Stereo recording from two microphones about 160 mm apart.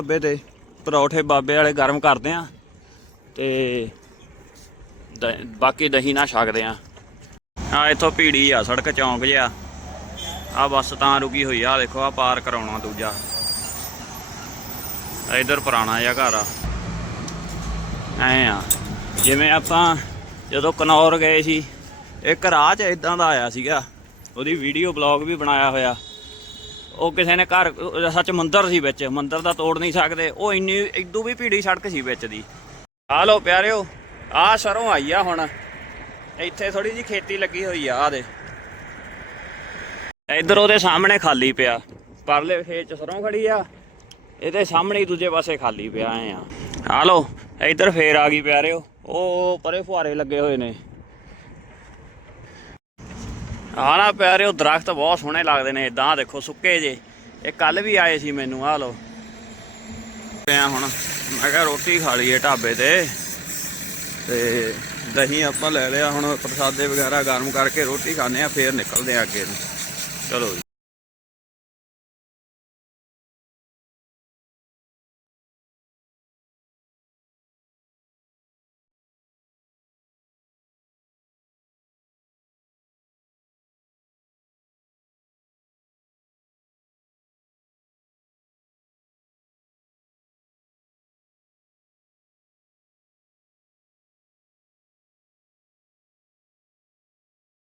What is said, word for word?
ਢਾਬੇ ਤੇ ਪਰੌਠੇ ਬਾਬੇ ਵਾਲੇ ਗਰਮ ਕਰਦੇ ਆ ਤੇ ਬਾਕੀ ਦਹੀਂ ਨਾਲ ਛਕਦੇ ਆ। ਆ ਇੱਥੋਂ ਭੀੜੀ ਆ ਸੜਕ ਚੌਂਕ ਜਿਹਾ ਆ ਬੱਸ ਤਾਂ ਰੁਕੀ ਹੋਈ ਆ। ਦੇਖੋ ਆ ਪਾਰ ਕਰਾਉਣਾ ਦੂਜਾ ਇੱਧਰ ਪੁਰਾਣਾ ਜਿਹਾ ਘਰ ਆ। ਐ ਆ ਜਿਵੇਂ ਆਪਾਂ ਜਦੋਂ ਕਨੌਰ ਗਏ ਸੀ ਇੱਕ ਰਾਹ 'ਚ ਇੱਦਾਂ ਦਾ ਆਇਆ ਸੀਗਾ, ਉਹਦੀ ਵੀਡੀਓ ਬਲੌਗ ਵੀ ਬਣਾਇਆ ਹੋਇਆ। ਉਹ ਕਿਸੇ ਨੇ ਘਰ ਸੱਚ ਮੰਦਰ ਸੀ ਵਿੱਚ, ਮੰਦਰ ਦਾ ਤੋੜ ਨਹੀਂ ਸਕਦੇ। ਉਹ ਇੰਨੀ ਇਦੋਂ ਵੀ ਭੀੜੀ ਸੜਕ ਸੀ ਵਿੱਚ ਦੀ। ਆ ਲਓ ਪਿਆਰਿਓ ਆਹ ਸਰੋਂ ਆਈ ਆ ਹੁਣ ਇੱਥੇ ਥੋੜੀ ਜਿਹੀ ਖੇਤੀ ਲੱਗੀ ਹੋਈ ਆ। ਆ ਦੇ ਇੱਧਰ ਉਹਦੇ ਸਾਹਮਣੇ ਖਾਲੀ ਪਿਆ, ਪਰਲੇ ਖੇਤ 'ਚ ਸਰੋਂ ਖੜੀ ਆ, ਇਹਦੇ ਸਾਹਮਣੇ ਦੂਜੇ ਪਾਸੇ ਖਾਲੀ ਪਿਆ। ਐ ਆ ਆ ਲਓ ਇੱਧਰ ਫੇਰ ਆ ਗਈ ਪਿਆਰਿਓ। ਉਹ ਪਰੇ ਫੁਹਾਰੇ ਲੱਗੇ ਹੋਏ ਨੇ। ਆਹ ਨਾ ਪਿਆਰਿਓ ਦਰਖਤ ਬਹੁਤ ਸੋਹਣੇ ਲੱਗਦੇ ਨੇ ਇੱਦਾਂ। ਦੇਖੋ ਸੁੱਕੇ ਜੇ, ਇਹ ਕੱਲ੍ਹ ਵੀ ਆਏ ਸੀ ਮੈਨੂੰ। ਆਹ ਲਓ ਪਿਆ ਹੁਣ ਮੈਂ ਕਿਹਾ ਰੋਟੀ ਖਾ ਲਈਏ ਢਾਬੇ ਤੇ ਤੇ ਦਹੀਂ ਆਪਾਂ ਲੈ ਲਿਆ। ਹੁਣ ਪ੍ਰਸਾਦੇ ਵਗੈਰਾ ਗਰਮ ਕਰਕੇ ਰੋਟੀ ਖਾਂਦੇ ਆ, ਫੇਰ ਨਿਕਲਦੇ ਆ ਅੱਗੇ ਨੂੰ। ਚਲੋ ਜੀ।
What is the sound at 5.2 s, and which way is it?
Speech, 35° left (ahead or behind).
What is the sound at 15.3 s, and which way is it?
Speech, centre (ahead or behind).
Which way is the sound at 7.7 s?
10° left (ahead or behind).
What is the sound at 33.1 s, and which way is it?
A man's voice, centre (ahead or behind).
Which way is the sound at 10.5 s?
15° left (ahead or behind).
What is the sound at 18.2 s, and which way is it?
Speech, 25° left (ahead or behind).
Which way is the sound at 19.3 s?
40° left (ahead or behind).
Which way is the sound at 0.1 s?
35° left (ahead or behind).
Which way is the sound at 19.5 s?
35° left (ahead or behind).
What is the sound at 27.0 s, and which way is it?
Speech, 40° left (ahead or behind).